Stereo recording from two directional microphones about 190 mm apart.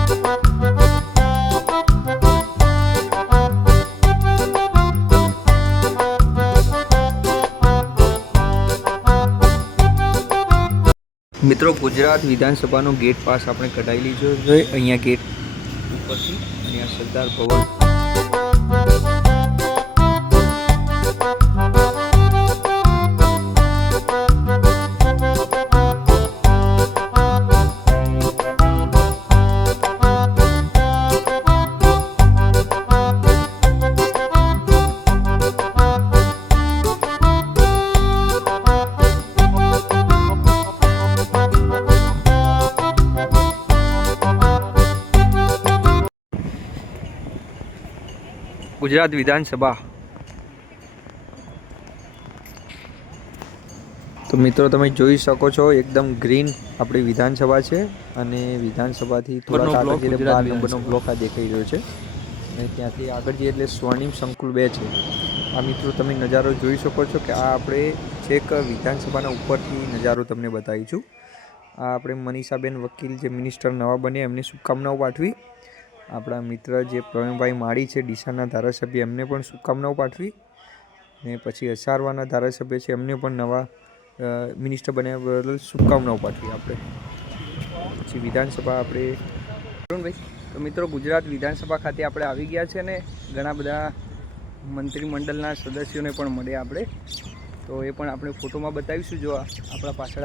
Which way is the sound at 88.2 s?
25° left (ahead or behind).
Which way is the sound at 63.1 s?
30° left (ahead or behind).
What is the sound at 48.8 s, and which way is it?
Speech, 5° right (ahead or behind).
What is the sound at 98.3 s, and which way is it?
Speech, 10° left (ahead or behind).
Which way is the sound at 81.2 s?
20° left (ahead or behind).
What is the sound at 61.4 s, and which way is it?
Speech, 40° left (ahead or behind).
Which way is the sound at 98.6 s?
5° right (ahead or behind).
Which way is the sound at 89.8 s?
5° right (ahead or behind).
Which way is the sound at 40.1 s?
Centre (ahead or behind).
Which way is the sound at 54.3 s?
45° left (ahead or behind).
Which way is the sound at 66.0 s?
35° left (ahead or behind).